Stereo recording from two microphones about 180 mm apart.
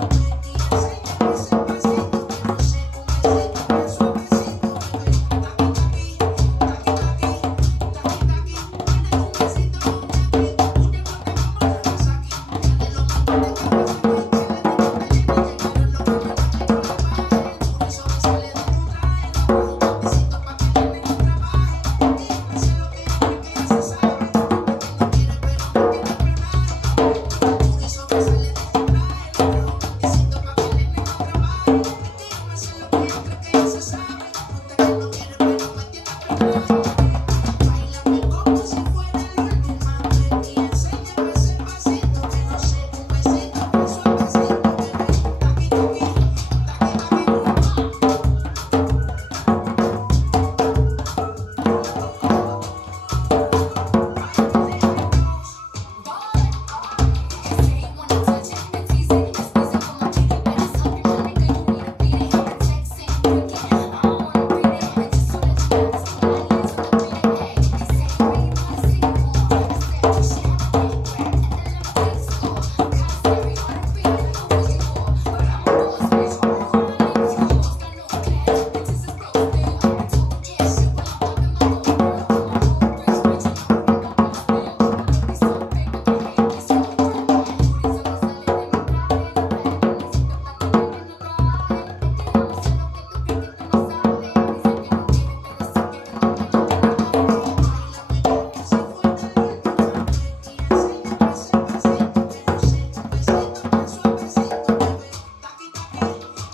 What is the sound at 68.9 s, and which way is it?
Music, 35° left (ahead or behind).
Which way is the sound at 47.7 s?
30° left (ahead or behind).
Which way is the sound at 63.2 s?
35° left (ahead or behind).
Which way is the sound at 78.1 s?
30° left (ahead or behind).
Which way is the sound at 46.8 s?
10° left (ahead or behind).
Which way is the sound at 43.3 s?
35° left (ahead or behind).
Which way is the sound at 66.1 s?
5° left (ahead or behind).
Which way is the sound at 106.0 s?
15° left (ahead or behind).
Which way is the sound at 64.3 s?
10° left (ahead or behind).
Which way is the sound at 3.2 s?
30° left (ahead or behind).